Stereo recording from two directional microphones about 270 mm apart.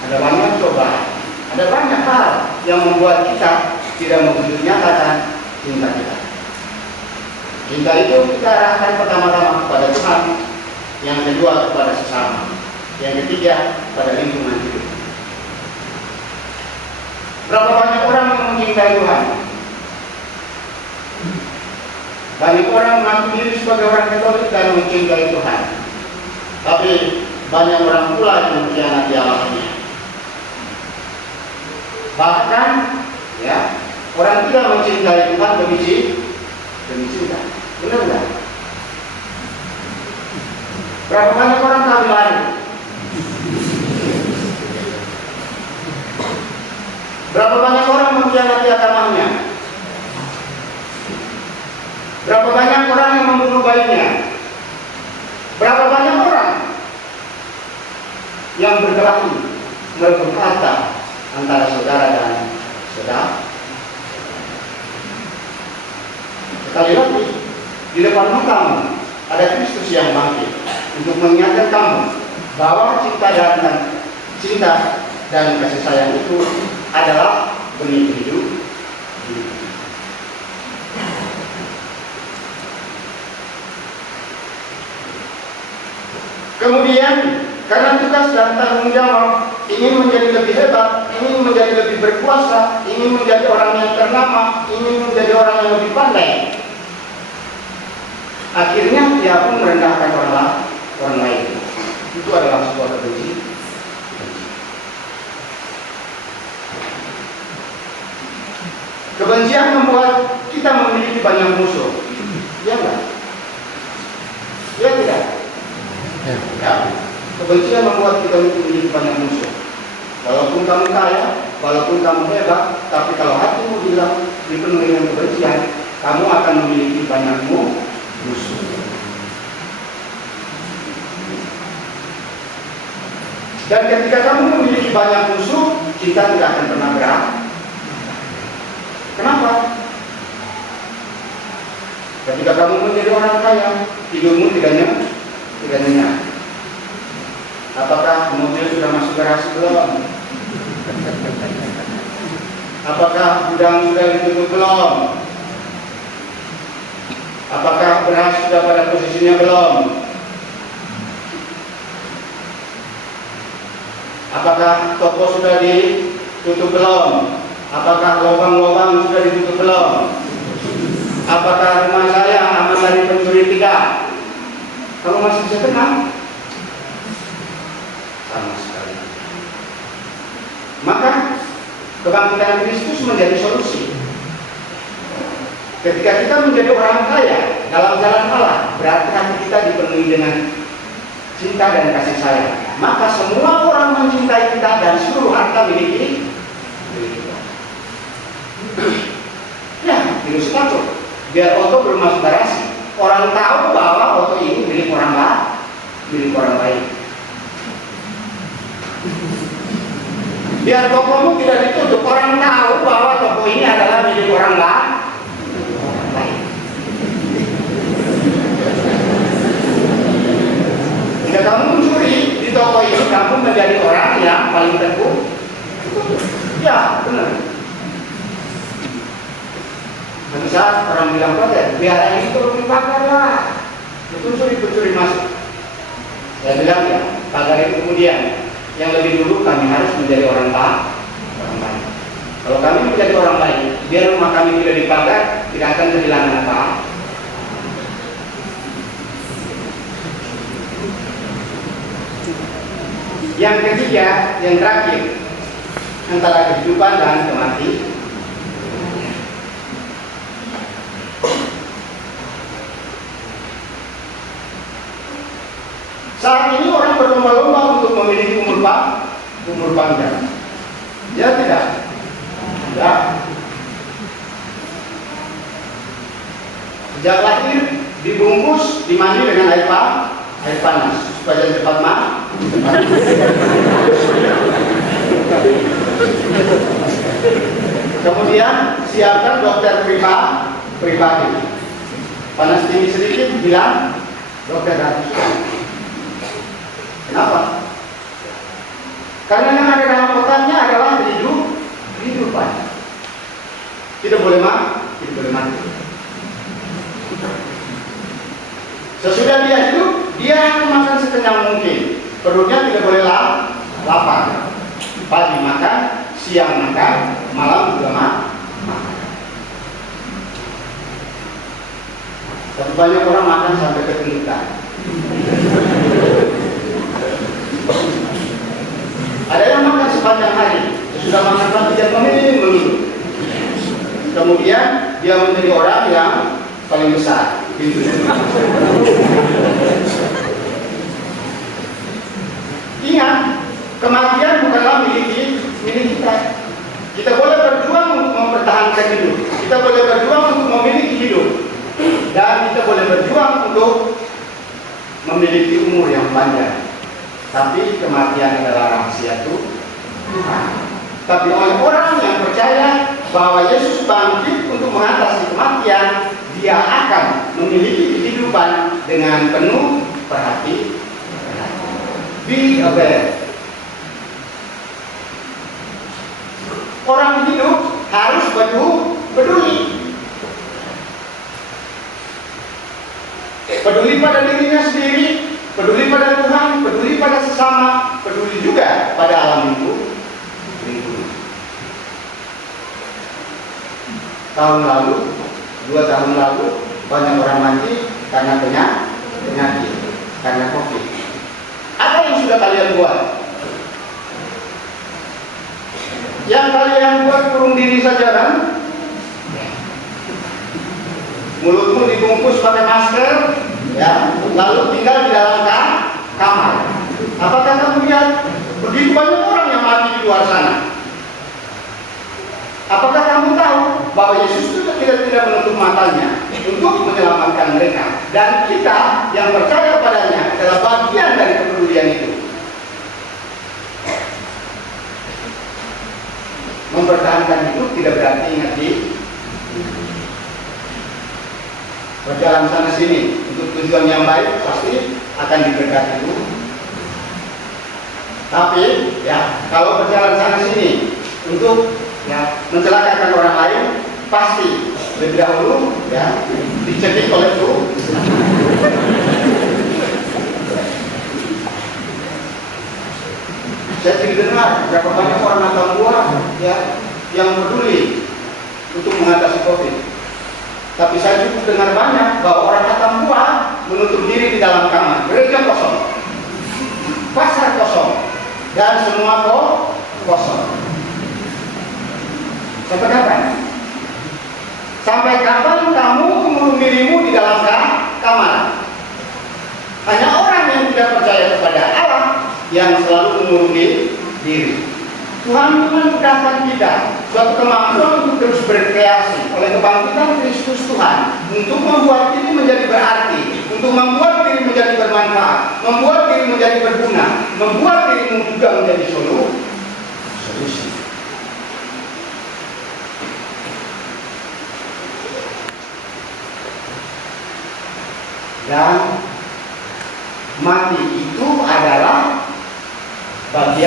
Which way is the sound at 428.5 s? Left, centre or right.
Centre.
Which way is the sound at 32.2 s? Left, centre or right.
Centre.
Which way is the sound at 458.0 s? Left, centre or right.
Centre.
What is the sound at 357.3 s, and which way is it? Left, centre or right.
Speech, centre.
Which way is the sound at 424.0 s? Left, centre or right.
Centre.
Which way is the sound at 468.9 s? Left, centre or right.
Centre.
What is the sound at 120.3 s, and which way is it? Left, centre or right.
A man's voice, centre.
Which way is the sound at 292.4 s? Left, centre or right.
Centre.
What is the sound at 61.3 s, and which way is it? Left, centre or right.
A man's voice, centre.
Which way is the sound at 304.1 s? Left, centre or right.
Centre.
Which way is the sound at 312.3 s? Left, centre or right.
Centre.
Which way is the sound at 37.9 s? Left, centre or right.
Centre.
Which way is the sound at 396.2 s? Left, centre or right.
Left.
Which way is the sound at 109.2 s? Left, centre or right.
Centre.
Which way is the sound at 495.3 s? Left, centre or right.
Centre.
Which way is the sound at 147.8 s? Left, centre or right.
Centre.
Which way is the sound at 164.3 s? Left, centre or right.
Centre.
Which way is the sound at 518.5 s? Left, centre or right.
Centre.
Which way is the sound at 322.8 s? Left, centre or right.
Centre.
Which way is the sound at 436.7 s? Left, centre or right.
Centre.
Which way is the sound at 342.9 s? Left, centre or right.
Centre.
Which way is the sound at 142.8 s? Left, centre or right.
Centre.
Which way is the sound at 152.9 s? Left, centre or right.
Centre.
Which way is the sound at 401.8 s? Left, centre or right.
Centre.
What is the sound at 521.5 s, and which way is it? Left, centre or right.
A man's voice, centre.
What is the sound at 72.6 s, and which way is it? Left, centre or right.
Speech, centre.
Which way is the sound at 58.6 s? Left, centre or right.
Centre.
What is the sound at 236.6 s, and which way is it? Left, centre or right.
A man's voice, centre.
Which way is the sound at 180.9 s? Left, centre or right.
Centre.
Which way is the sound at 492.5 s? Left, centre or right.
Centre.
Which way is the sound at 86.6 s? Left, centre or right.
Centre.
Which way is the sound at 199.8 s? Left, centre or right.
Centre.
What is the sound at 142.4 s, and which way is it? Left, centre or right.
Speech, centre.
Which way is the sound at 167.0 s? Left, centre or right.
Centre.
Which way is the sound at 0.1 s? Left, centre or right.
Centre.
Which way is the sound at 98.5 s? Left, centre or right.
Centre.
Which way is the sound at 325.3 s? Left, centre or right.
Centre.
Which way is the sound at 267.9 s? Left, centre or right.
Centre.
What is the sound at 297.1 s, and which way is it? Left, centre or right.
A man's voice, centre.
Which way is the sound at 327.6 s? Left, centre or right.
Centre.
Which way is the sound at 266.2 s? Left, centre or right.
Centre.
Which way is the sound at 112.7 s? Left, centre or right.
Centre.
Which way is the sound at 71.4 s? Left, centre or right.
Centre.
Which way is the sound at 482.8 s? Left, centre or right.
Centre.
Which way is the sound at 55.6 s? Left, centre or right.
Centre.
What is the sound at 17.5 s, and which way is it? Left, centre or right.
Speech, centre.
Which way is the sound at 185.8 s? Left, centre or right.
Centre.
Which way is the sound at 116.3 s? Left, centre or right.
Centre.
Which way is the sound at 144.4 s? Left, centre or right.
Centre.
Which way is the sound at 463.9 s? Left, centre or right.
Centre.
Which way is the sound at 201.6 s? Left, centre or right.
Centre.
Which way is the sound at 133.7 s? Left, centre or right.
Centre.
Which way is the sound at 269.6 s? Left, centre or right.
Centre.